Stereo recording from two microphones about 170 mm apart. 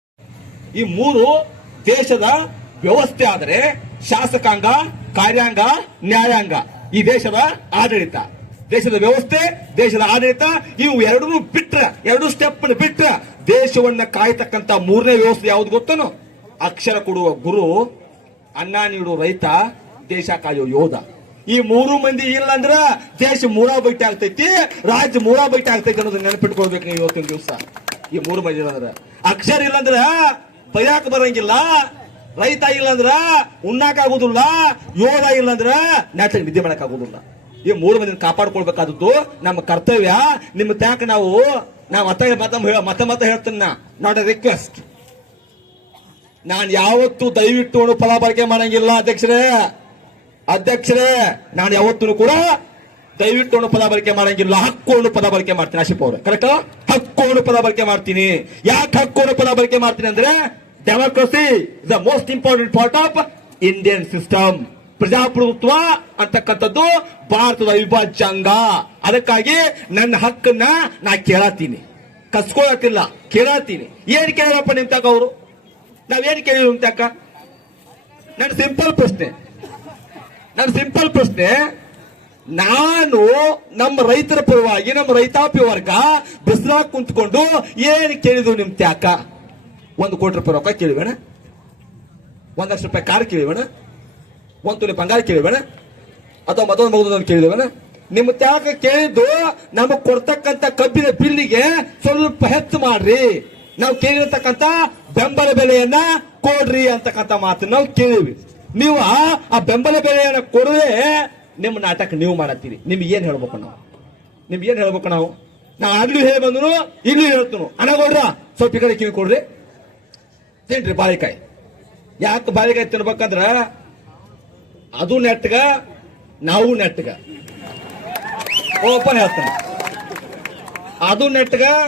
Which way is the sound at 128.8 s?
40° right (ahead or behind).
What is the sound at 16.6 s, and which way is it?
A man's voice, 45° right (ahead or behind).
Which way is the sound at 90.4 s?
40° right (ahead or behind).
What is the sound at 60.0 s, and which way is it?
A man's voice, 55° right (ahead or behind).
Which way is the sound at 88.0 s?
40° right (ahead or behind).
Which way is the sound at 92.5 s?
55° right (ahead or behind).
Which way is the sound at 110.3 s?
50° right (ahead or behind).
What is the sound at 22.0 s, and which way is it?
A man's voice, 45° right (ahead or behind).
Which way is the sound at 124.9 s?
45° right (ahead or behind).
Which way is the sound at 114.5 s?
45° right (ahead or behind).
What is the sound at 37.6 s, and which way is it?
A man's voice, 55° right (ahead or behind).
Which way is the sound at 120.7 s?
45° right (ahead or behind).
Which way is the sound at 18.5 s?
45° right (ahead or behind).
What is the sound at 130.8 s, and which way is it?
A man's voice, 40° right (ahead or behind).